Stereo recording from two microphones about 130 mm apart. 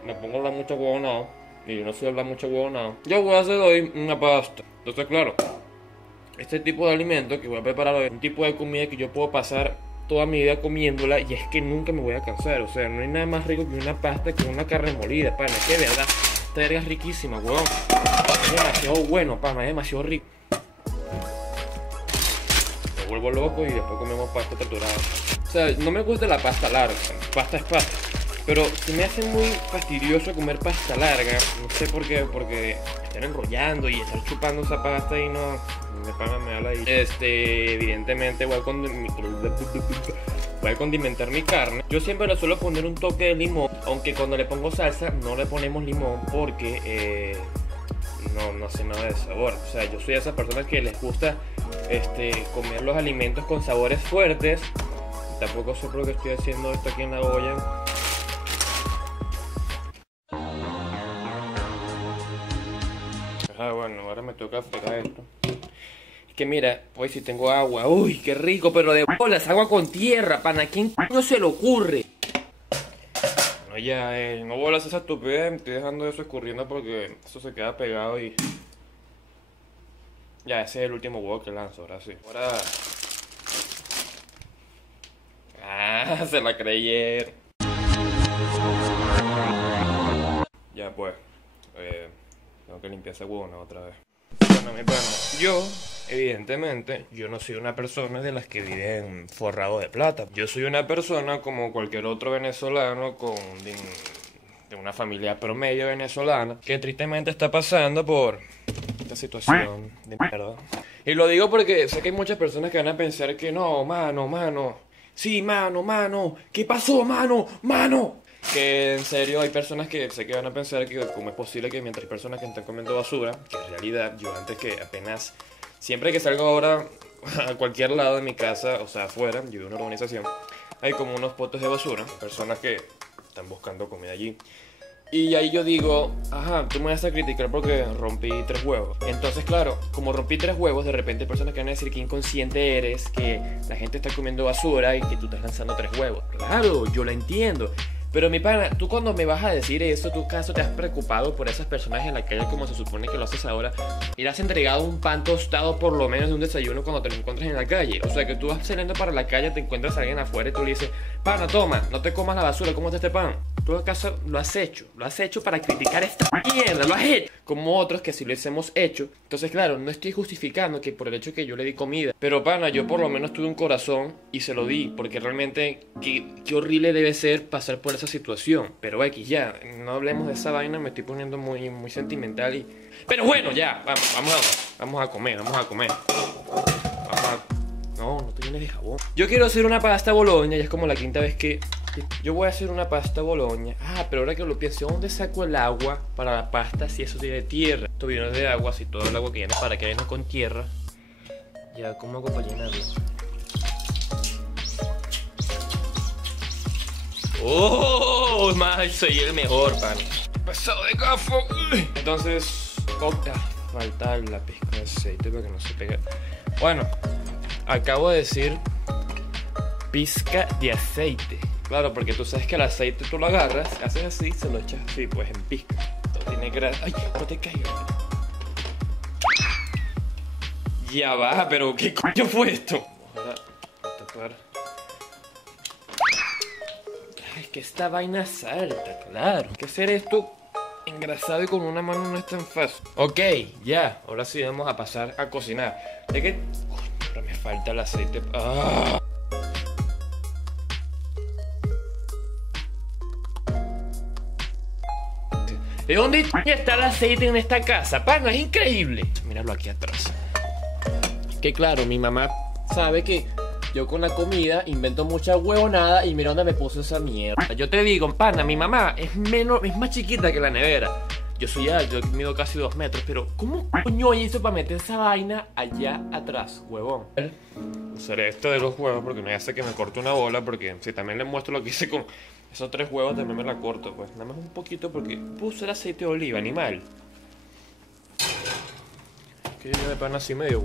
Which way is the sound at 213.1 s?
Centre (ahead or behind).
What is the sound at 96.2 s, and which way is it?
Speech, 10° left (ahead or behind).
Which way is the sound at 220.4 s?
Centre (ahead or behind).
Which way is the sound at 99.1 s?
5° left (ahead or behind).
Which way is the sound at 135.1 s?
15° left (ahead or behind).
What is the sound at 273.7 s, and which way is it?
Speech, 5° left (ahead or behind).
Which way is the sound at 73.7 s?
5° left (ahead or behind).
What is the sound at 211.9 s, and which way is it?
Music, 5° left (ahead or behind).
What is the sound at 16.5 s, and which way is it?
Speech, 5° left (ahead or behind).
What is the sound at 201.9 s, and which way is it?
Speech, 25° left (ahead or behind).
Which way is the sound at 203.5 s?
Centre (ahead or behind).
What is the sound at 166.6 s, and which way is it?
Speech, 15° left (ahead or behind).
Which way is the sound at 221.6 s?
15° left (ahead or behind).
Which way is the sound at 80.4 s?
15° left (ahead or behind).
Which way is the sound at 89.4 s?
Centre (ahead or behind).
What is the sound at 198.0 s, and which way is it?
Speech, 20° left (ahead or behind).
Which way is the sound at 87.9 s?
Centre (ahead or behind).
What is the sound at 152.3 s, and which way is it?
Speech, centre (ahead or behind).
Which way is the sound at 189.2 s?
15° left (ahead or behind).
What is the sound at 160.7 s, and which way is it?
Speech, centre (ahead or behind).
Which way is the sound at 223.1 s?
20° left (ahead or behind).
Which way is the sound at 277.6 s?
5° right (ahead or behind).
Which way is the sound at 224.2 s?
20° left (ahead or behind).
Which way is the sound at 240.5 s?
Centre (ahead or behind).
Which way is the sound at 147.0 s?
25° left (ahead or behind).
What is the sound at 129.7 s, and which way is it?
Speech, 10° left (ahead or behind).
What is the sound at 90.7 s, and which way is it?
Speech, 15° left (ahead or behind).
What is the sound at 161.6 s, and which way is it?
Speech, 25° left (ahead or behind).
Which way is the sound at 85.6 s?
15° left (ahead or behind).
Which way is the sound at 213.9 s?
20° left (ahead or behind).